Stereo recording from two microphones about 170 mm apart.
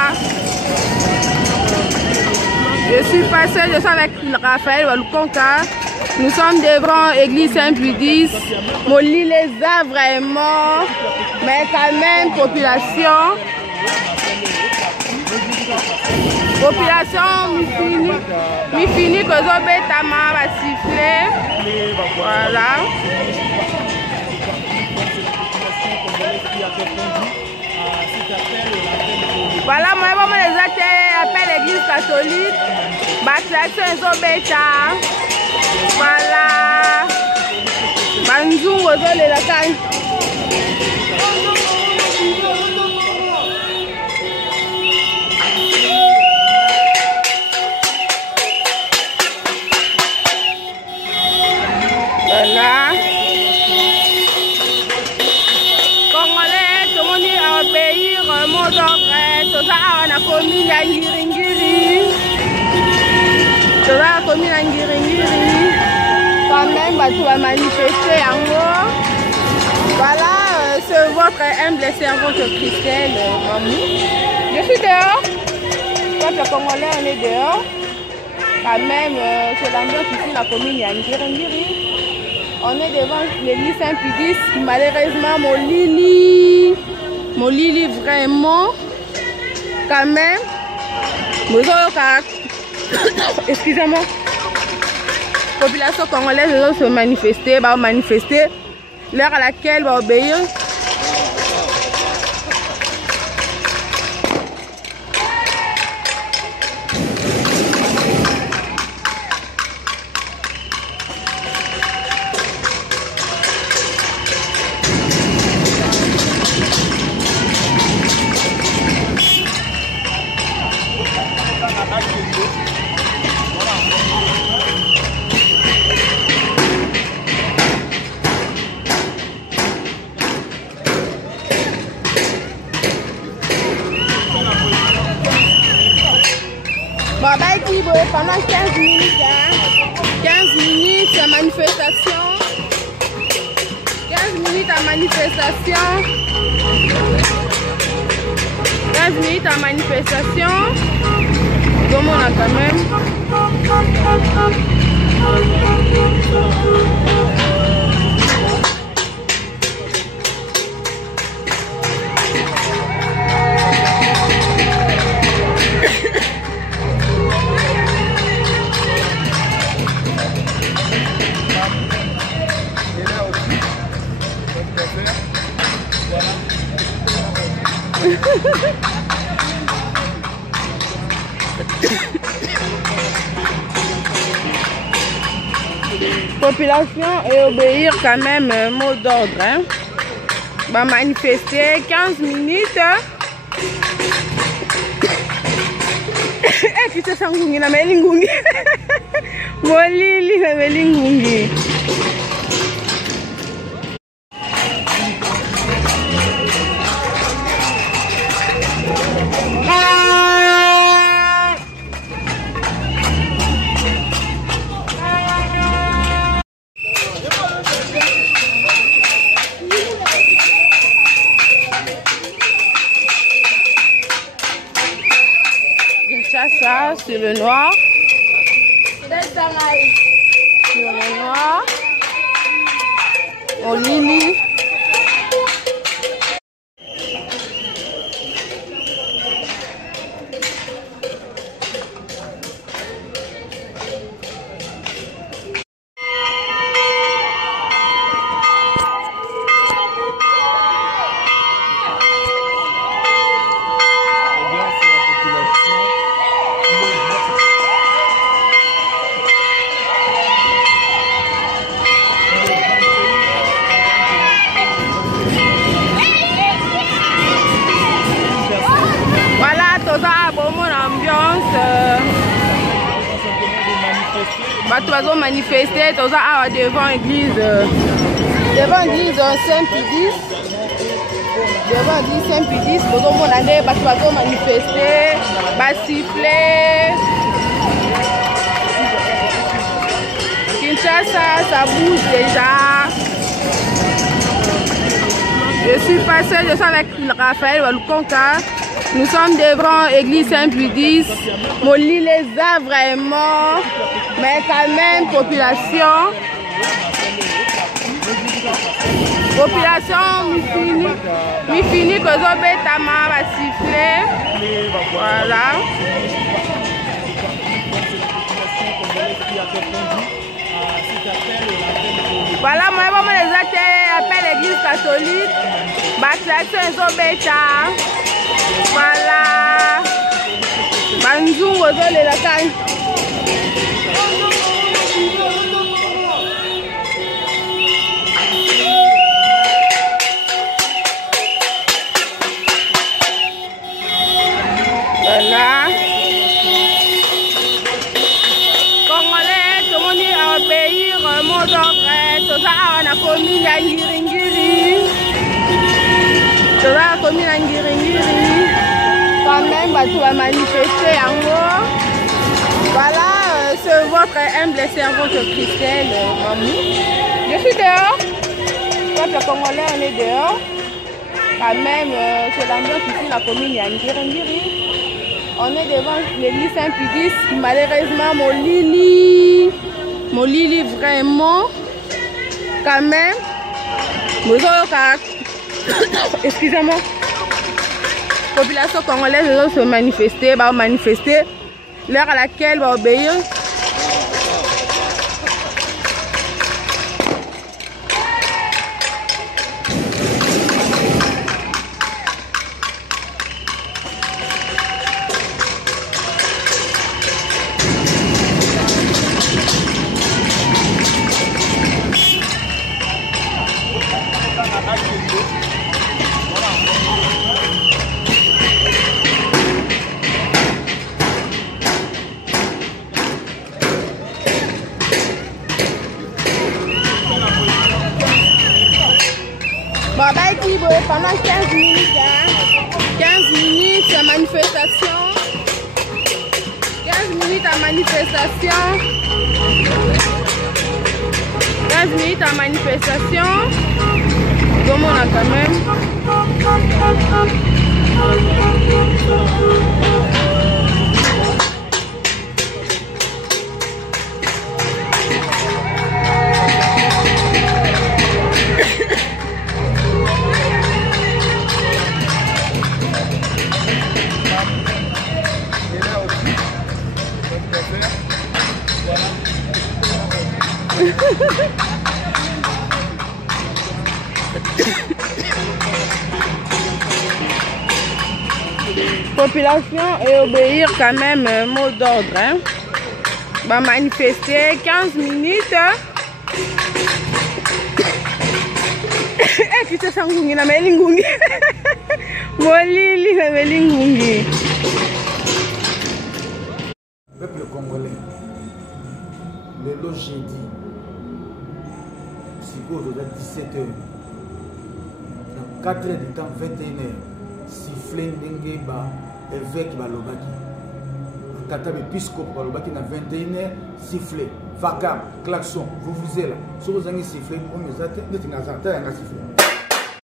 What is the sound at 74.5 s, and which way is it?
Speech, 5° right (ahead or behind).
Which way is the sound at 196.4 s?
10° left (ahead or behind).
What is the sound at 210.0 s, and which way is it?
Shofar, 5° left (ahead or behind).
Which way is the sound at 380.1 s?
40° right (ahead or behind).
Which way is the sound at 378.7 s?
30° right (ahead or behind).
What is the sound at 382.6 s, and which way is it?
Speech, 15° right (ahead or behind).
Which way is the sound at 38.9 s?
5° left (ahead or behind).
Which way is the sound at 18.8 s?
Centre (ahead or behind).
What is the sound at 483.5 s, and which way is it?
Speech, 20° left (ahead or behind).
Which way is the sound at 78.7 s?
Centre (ahead or behind).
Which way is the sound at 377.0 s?
5° right (ahead or behind).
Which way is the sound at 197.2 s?
15° left (ahead or behind).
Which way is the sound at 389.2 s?
Centre (ahead or behind).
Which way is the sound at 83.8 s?
Centre (ahead or behind).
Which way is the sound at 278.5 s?
20° right (ahead or behind).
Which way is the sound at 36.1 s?
10° right (ahead or behind).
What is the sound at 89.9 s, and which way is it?
Speech, 15° right (ahead or behind).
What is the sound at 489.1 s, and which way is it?
Speech, 15° left (ahead or behind).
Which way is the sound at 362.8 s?
20° right (ahead or behind).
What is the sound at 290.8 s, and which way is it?
Speech, 10° right (ahead or behind).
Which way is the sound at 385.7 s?
5° left (ahead or behind).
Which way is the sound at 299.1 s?
10° right (ahead or behind).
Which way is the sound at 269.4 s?
5° right (ahead or behind).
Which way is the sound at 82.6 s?
20° left (ahead or behind).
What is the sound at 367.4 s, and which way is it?
Speech, centre (ahead or behind).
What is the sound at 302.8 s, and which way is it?
A woman's voice, 15° right (ahead or behind).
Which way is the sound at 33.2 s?
10° right (ahead or behind).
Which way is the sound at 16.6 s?
15° right (ahead or behind).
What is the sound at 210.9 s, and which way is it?
Music, 60° right (ahead or behind).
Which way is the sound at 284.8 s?
15° right (ahead or behind).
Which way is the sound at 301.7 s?
5° left (ahead or behind).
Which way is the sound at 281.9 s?
15° right (ahead or behind).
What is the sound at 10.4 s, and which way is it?
Speech, 15° right (ahead or behind).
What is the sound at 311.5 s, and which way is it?
Speech, centre (ahead or behind).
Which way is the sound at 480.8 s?
10° left (ahead or behind).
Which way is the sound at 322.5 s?
10° right (ahead or behind).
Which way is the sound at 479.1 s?
10° right (ahead or behind).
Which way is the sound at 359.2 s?
15° left (ahead or behind).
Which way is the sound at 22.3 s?
Centre (ahead or behind).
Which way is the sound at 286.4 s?
5° right (ahead or behind).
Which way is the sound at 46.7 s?
60° right (ahead or behind).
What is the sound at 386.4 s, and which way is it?
Speech, 15° right (ahead or behind).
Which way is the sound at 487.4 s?
20° left (ahead or behind).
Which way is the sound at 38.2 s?
10° right (ahead or behind).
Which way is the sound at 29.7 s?
10° right (ahead or behind).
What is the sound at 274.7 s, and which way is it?
Speech, 10° right (ahead or behind).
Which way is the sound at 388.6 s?
20° right (ahead or behind).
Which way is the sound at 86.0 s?
30° right (ahead or behind).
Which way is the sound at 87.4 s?
40° right (ahead or behind).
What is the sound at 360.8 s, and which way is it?
Speech, centre (ahead or behind).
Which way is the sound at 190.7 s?
20° left (ahead or behind).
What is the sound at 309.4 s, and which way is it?
Speech, 15° right (ahead or behind).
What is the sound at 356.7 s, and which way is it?
Vehicle, 15° left (ahead or behind).